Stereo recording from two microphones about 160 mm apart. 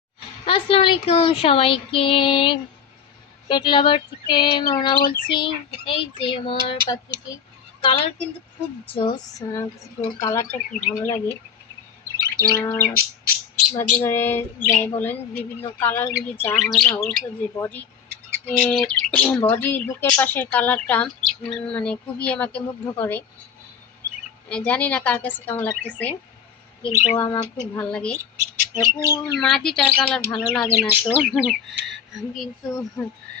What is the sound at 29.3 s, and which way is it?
Speech, centre (ahead or behind).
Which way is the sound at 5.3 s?
30° left (ahead or behind).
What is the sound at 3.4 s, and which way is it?
Female singing, 30° left (ahead or behind).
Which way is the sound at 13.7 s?
15° left (ahead or behind).